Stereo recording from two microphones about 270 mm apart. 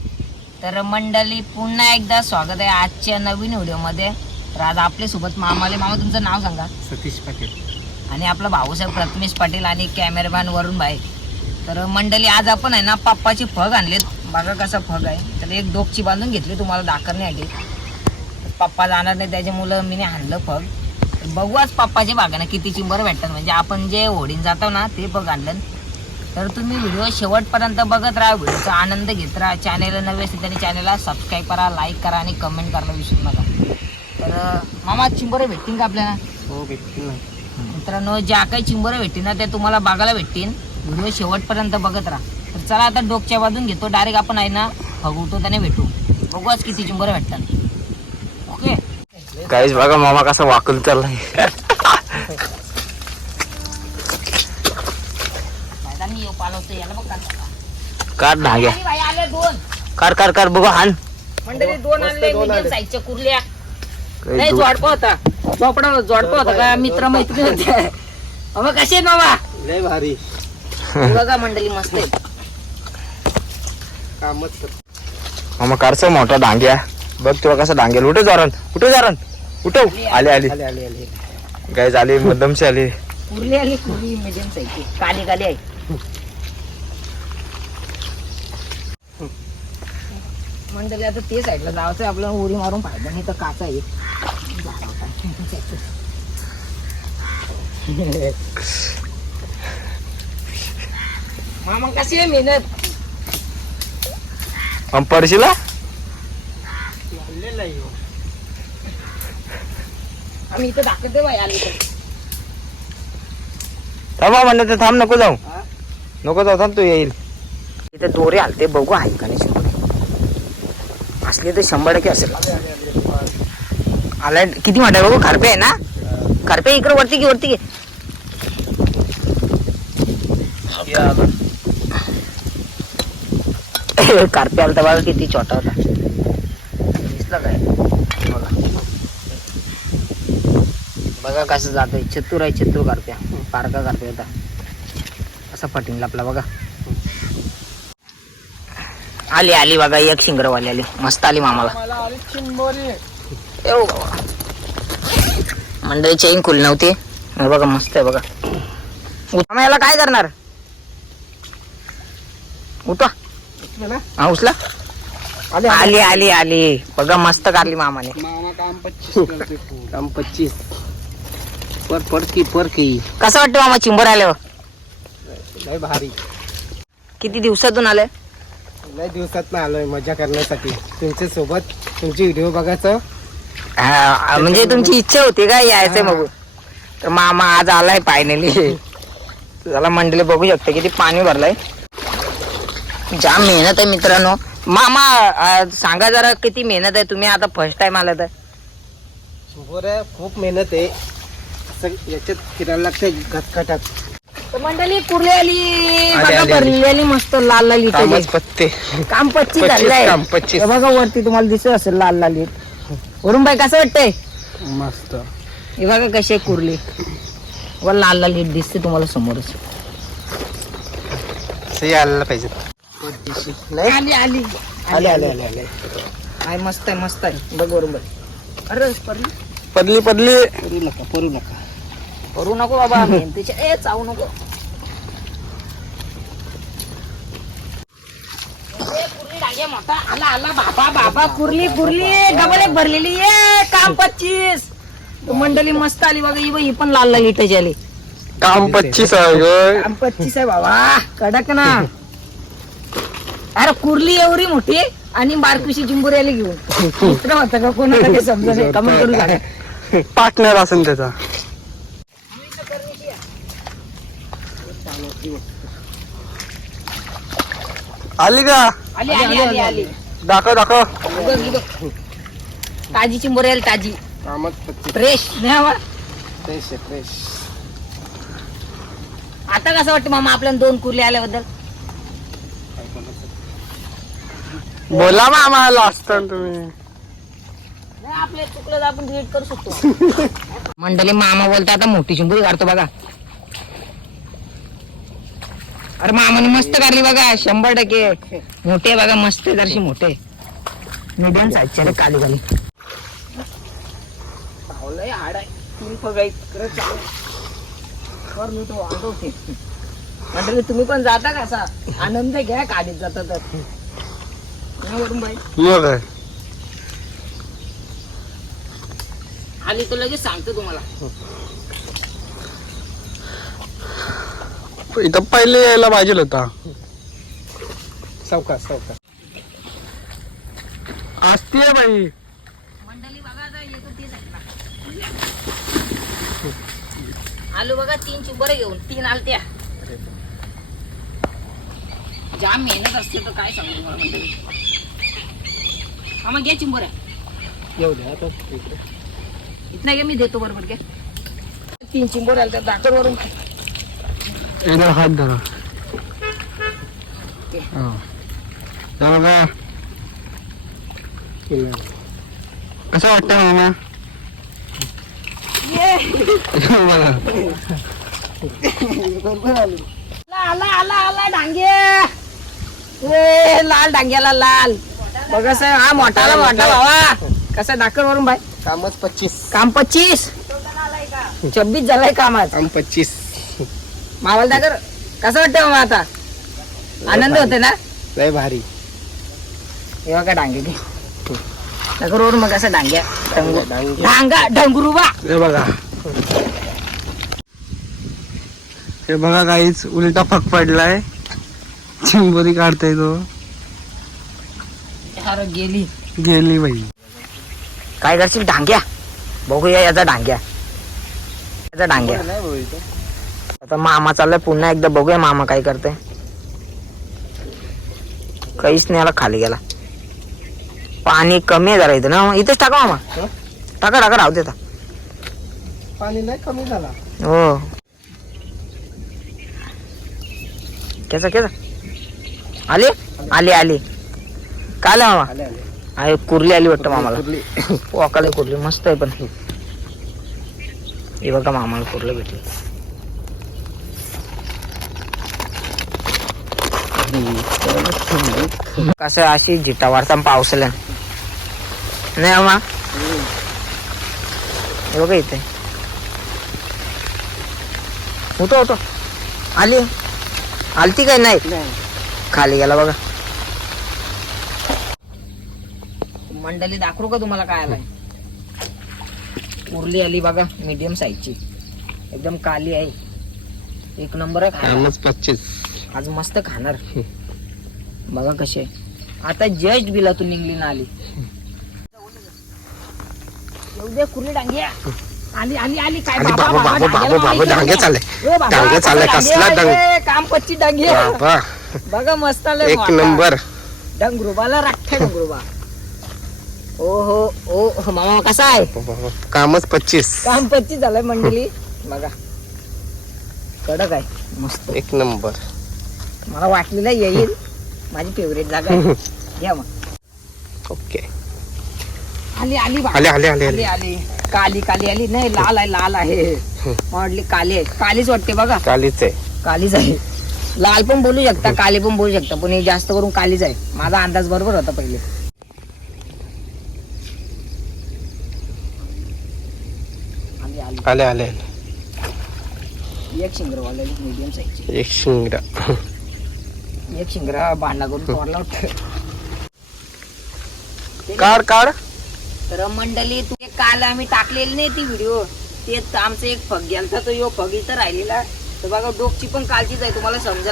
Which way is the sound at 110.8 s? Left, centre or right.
Left.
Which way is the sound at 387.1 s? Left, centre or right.
Centre.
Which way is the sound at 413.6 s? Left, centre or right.
Centre.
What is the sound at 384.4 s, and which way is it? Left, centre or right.
A man's voice, centre.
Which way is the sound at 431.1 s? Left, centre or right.
Centre.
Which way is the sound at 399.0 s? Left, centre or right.
Centre.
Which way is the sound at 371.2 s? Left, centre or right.
Centre.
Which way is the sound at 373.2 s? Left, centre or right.
Centre.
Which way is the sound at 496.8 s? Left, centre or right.
Centre.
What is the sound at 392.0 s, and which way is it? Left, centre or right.
Speech, centre.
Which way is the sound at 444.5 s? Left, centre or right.
Centre.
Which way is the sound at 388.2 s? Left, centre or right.
Centre.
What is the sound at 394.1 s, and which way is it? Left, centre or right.
A man's voice, centre.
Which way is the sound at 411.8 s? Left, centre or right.
Centre.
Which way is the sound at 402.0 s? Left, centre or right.
Centre.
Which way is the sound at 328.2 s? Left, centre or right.
Left.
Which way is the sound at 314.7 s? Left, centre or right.
Centre.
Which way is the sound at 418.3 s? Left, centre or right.
Centre.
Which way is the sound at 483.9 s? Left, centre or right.
Centre.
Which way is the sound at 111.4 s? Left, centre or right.
Centre.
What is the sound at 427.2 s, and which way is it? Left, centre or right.
A man's voice, centre.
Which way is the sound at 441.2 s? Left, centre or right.
Centre.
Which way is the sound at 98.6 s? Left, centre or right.
Centre.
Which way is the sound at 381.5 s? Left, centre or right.
Centre.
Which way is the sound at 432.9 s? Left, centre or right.
Centre.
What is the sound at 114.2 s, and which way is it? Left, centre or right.
A man's voice, centre.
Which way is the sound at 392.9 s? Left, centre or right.
Centre.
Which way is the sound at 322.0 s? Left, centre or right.
Centre.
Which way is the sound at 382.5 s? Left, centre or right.
Left.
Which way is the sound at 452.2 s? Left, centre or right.
Centre.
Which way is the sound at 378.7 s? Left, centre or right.
Centre.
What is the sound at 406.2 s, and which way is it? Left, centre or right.
Speech, centre.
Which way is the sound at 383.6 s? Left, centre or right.
Left.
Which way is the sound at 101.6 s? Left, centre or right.
Left.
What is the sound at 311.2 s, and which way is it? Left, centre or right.
A woman's voice, centre.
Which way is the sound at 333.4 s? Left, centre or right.
Left.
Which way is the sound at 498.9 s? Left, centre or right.
Centre.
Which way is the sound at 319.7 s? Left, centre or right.
Centre.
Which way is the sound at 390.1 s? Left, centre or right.
Centre.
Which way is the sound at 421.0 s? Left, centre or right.
Centre.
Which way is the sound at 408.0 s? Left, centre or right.
Centre.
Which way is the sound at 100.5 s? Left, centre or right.
Centre.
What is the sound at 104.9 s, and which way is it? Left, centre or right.
A man's voice, centre.